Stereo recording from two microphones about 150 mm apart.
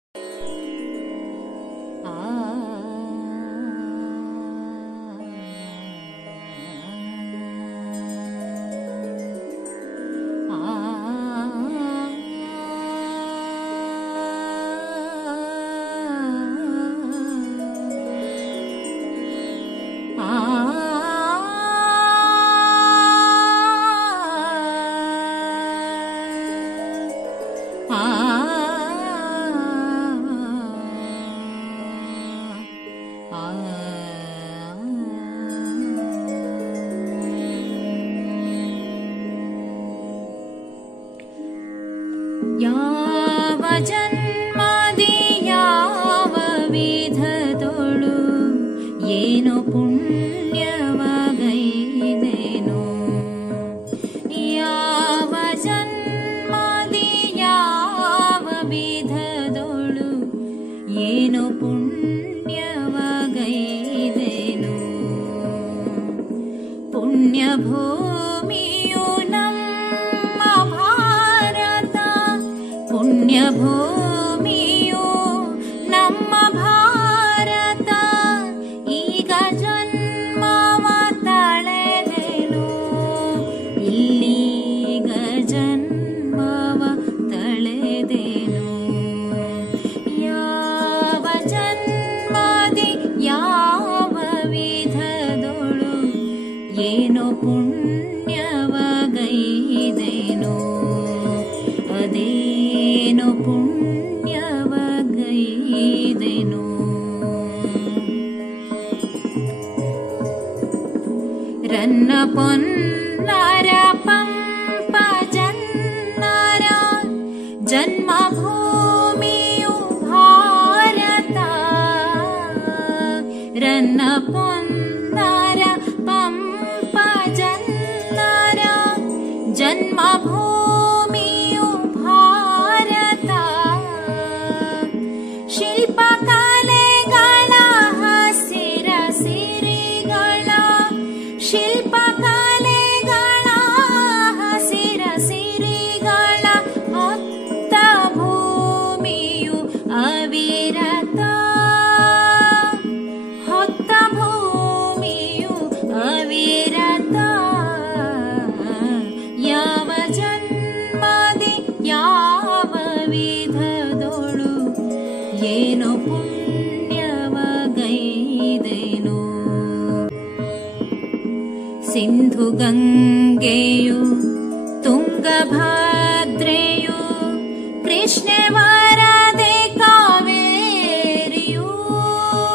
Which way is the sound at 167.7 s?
10° left (ahead or behind).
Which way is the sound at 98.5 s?
Centre (ahead or behind).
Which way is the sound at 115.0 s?
10° left (ahead or behind).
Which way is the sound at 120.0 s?
15° left (ahead or behind).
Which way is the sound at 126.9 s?
10° left (ahead or behind).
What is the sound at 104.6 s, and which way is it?
Music, 10° left (ahead or behind).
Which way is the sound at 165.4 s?
5° left (ahead or behind).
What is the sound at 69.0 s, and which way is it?
Music, 15° left (ahead or behind).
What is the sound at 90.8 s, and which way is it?
Mantra, 15° left (ahead or behind).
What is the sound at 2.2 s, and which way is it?
Music, 5° right (ahead or behind).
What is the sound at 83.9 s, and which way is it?
Music, centre (ahead or behind).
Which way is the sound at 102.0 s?
Centre (ahead or behind).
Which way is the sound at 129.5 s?
Centre (ahead or behind).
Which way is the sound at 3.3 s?
35° right (ahead or behind).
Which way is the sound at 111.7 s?
Centre (ahead or behind).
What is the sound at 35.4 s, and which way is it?
Music, 30° right (ahead or behind).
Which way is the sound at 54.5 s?
5° left (ahead or behind).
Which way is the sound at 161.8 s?
10° left (ahead or behind).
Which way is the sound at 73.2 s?
Centre (ahead or behind).